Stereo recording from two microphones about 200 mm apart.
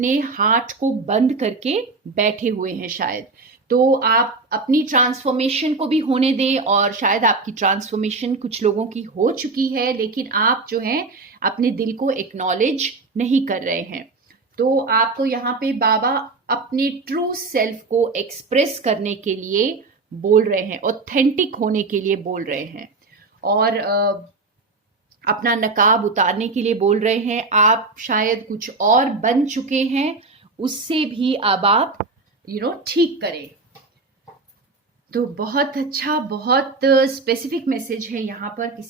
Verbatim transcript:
अपने हार्ट को बंद करके बैठे हुए हैं शायद। तो आप अपनी ट्रांसफॉर्मेशन को भी होने दें, और शायद आपकी ट्रांसफॉर्मेशन कुछ लोगों की हो चुकी है, लेकिन आप जो है अपने दिल को एक्नॉलेज नहीं कर रहे हैं। तो आपको यहाँ पे बाबा अपने ट्रू सेल्फ को एक्सप्रेस करने के लिए बोल रहे हैं, ऑथेंटिक होने के लिए बोल रहे हैं, और अपना नकाब उतारने के लिए बोल रहे हैं। आप शायद कुछ और बन चुके हैं, उससे भी अब आप यू नो ठीक करें। तो बहुत अच्छा, बहुत स्पेसिफिक मैसेज है यहाँ पर किसी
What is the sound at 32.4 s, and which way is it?
Speech, 50° right (ahead or behind).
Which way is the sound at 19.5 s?
40° right (ahead or behind).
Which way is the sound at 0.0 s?
45° right (ahead or behind).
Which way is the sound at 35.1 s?
50° right (ahead or behind).